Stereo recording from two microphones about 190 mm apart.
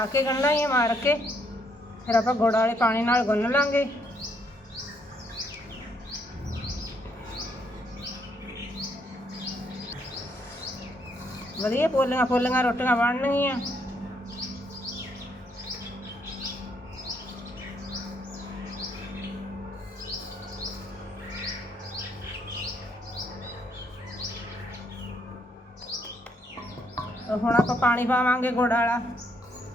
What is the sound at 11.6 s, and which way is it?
Speech, 10° left (ahead or behind).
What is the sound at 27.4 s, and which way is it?
Speech, 5° left (ahead or behind).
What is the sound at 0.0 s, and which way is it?
Speech, 15° left (ahead or behind).